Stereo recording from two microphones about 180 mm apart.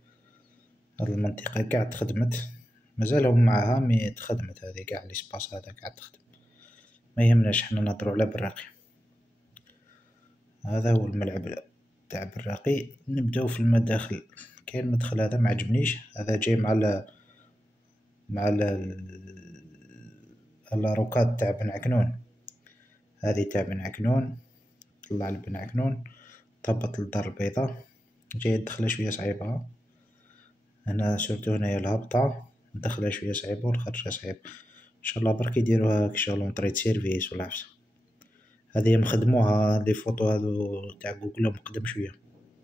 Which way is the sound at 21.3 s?
10° left (ahead or behind).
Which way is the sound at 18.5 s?
10° left (ahead or behind).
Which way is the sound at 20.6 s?
10° left (ahead or behind).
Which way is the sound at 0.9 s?
10° left (ahead or behind).